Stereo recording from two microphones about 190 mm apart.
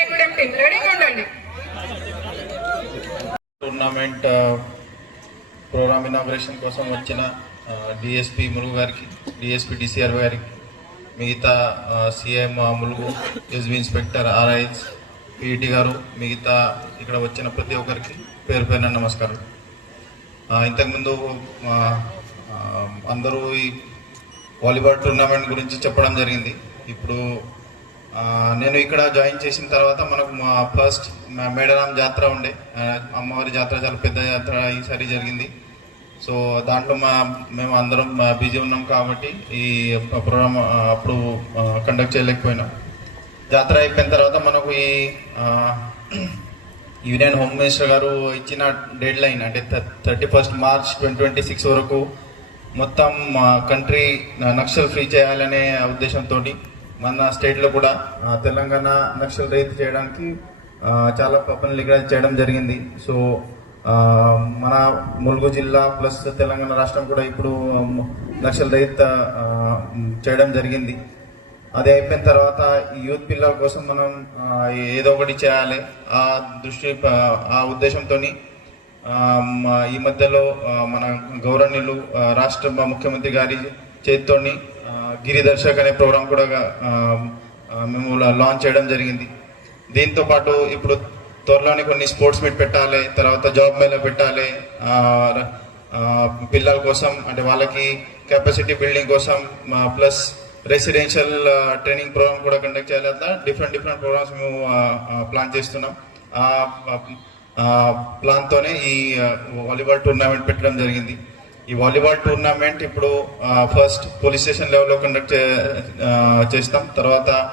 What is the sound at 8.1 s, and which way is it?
A man's voice, 60° left (ahead or behind).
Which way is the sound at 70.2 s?
70° left (ahead or behind).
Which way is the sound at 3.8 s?
60° left (ahead or behind).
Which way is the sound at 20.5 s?
60° left (ahead or behind).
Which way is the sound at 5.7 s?
50° left (ahead or behind).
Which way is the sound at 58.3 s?
70° left (ahead or behind).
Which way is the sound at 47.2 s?
65° left (ahead or behind).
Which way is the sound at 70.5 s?
70° left (ahead or behind).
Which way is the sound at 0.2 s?
55° left (ahead or behind).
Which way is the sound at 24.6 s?
60° left (ahead or behind).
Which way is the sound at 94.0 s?
60° left (ahead or behind).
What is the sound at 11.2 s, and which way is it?
Speech, 60° left (ahead or behind).